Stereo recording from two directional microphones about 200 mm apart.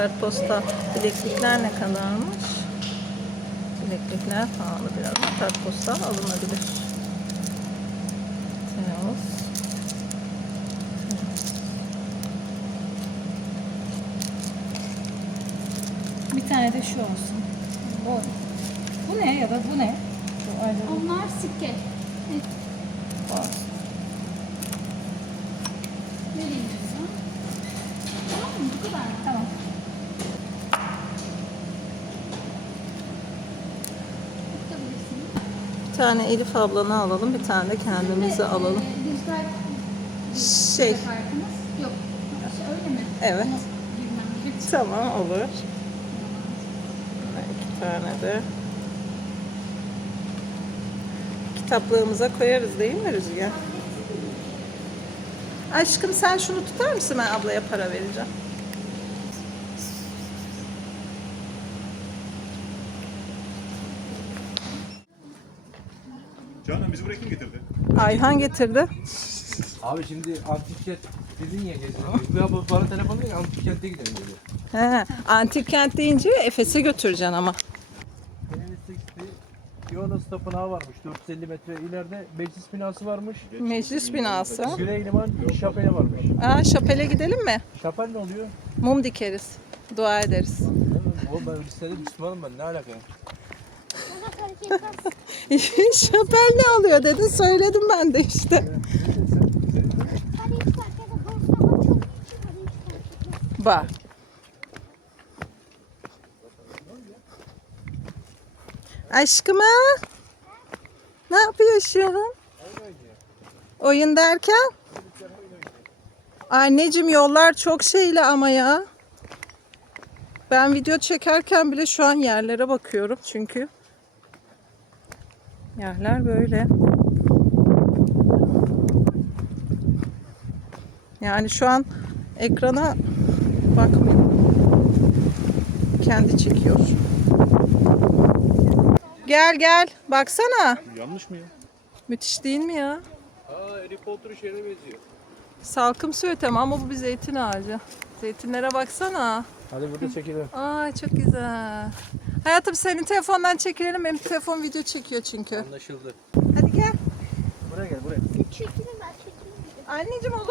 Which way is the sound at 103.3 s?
10° right (ahead or behind).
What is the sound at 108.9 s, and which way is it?
Speech, 15° left (ahead or behind).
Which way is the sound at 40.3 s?
15° left (ahead or behind).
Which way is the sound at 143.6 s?
50° left (ahead or behind).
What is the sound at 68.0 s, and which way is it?
Speech, 15° left (ahead or behind).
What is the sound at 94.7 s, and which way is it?
Speech, 15° left (ahead or behind).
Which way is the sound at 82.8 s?
20° right (ahead or behind).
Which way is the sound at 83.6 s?
5° left (ahead or behind).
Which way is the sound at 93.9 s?
25° left (ahead or behind).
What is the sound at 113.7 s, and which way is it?
Speech, 25° left (ahead or behind).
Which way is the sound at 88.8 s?
5° left (ahead or behind).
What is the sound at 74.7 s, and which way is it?
Speech, 15° left (ahead or behind).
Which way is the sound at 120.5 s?
25° left (ahead or behind).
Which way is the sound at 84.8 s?
15° right (ahead or behind).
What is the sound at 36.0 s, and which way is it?
A woman's voice, 20° left (ahead or behind).